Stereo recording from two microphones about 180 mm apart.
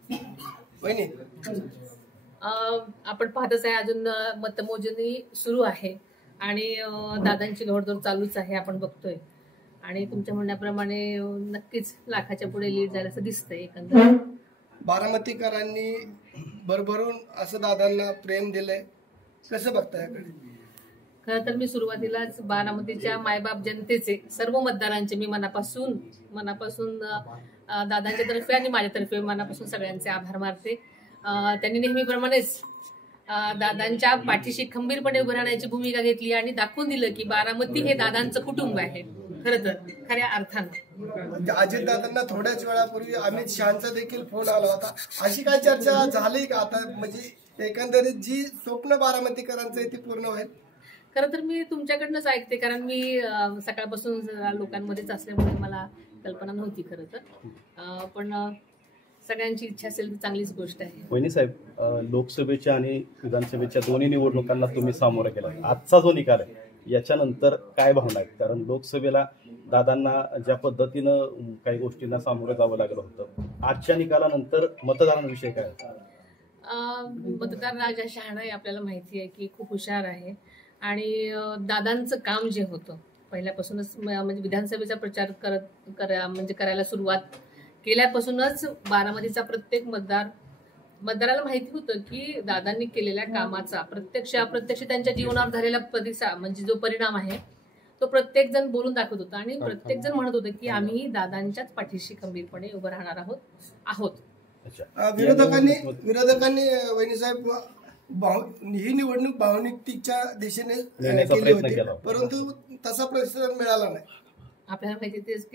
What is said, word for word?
आपण पाहतच आहे अजून मतमोजणी सुरू आहे आणि दादांची घोडदौड चालूच आहे आपण बघतोय आणि तुमच्या म्हणण्याप्रमाणे नक्कीच लाखाच्या पुढे लीड झाल्याचं दिसतंय. एकंदर बारामतीकरांनी भरभरून असं दादांना प्रेम दिलंय, कसं बघताय याकडे? खरं तर मी सुरुवातीलाच बारामतीच्या मायबाप जनतेचे सर्व मतदारांचे मी मनापासून मनापासून दादांच्या तर्फे आणि माझ्यातर्फे मनापासून सगळ्यांचे आभार मानते. त्यांनी नेहमीप्रमाणेच दादांच्या पाठीशी खंबीरपणे उभं राहण्याची भूमिका घेतली आणि दाखवून दिलं की बारामती हे दादांचं कुटुंब आहे खरं तर खऱ्या अर्थानं. अजित दादांना थोड्याच वेळापूर्वी अमित शहाचा देखील फोन आला होता, अशी काय चर्चा झाली का आता? म्हणजे एकंदरीत जी स्वप्न बारामतीकरांचं आहे ती पूर्ण होईल? खरं तर मी तुमच्याकडनंच ऐकते, कारण मी सकाळपासून लोकांमध्येच असल्यामुळे मला कल्पना नव्हती खरं तर. पण सगळ्यांची इच्छा असेल ती चांगलीच गोष्ट आहे. वहिनी साहेब, लोकसभेच्या आणि विधानसभेच्या दोन्ही निवडणुकांना तुम्ही सामोरं गेला, आजचा जो निकाल आहे याच्यानंतर काय भावना आहेत? कारण लोकसभेला दादांना ज्या पद्धतीनं काही गोष्टींना सामोरं जावं लागलं होतं, आजच्या निकालानंतर मतदारांविषयी काय? मतदार राजा शहाणा आहे, आपल्याला माहिती आहे की खूप हुशार आहे आणि दादांचं काम जे होतं पहिल्यापासूनच म्हणजे विधानसभेचा प्रचार करत करा म्हणजे करायला सुरुवात केल्यापासूनच बारामतीचा प्रत्येक मतदार मतदाराला माहिती होतं की दादांनी केलेल्या कामाचा प्रत्यक्ष अप्रत्यक्ष त्यांच्या जीवनावर झालेला प्रतिसाद म्हणजे जो परिणाम आहे तो प्रत्येक जण बोलून दाखवत होता आणि प्रत्येक जण म्हणत होतं की आम्ही दादांच्याच पाठीशी खंबीरपणे उभं राहणार आहोत आहोत विरोधकांनी विरोधकांनी वहिनी साहेब ही निवडणूक भावनिकतेच्या दिशेने केली होती, परंतु तसा प्रतिसाद मिळाला नाही. आपल्याला माहिती तेच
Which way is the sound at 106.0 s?
90° right.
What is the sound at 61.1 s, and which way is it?
Speech, 50° left (ahead or behind).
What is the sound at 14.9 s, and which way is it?
Speech, 75° right (ahead or behind).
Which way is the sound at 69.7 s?
45° left (ahead or behind).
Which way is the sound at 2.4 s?
5° left (ahead or behind).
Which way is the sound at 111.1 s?
55° left (ahead or behind).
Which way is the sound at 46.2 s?
80° right.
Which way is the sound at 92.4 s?
5° left (ahead or behind).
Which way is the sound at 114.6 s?
Centre (ahead or behind).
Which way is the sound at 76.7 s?
Centre (ahead or behind).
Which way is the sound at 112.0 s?
75° right (ahead or behind).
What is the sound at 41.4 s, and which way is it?
A man's voice, 90° right.